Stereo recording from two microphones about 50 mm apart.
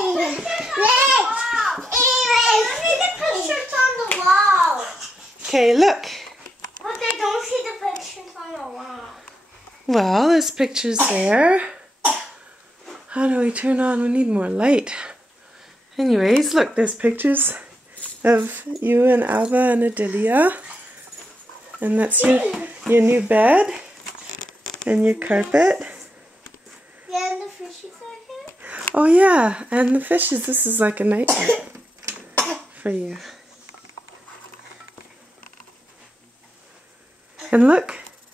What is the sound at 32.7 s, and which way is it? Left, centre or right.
Speech, right.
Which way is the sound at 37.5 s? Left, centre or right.
Right.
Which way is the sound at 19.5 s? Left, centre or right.
Right.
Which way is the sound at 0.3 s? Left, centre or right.
Centre.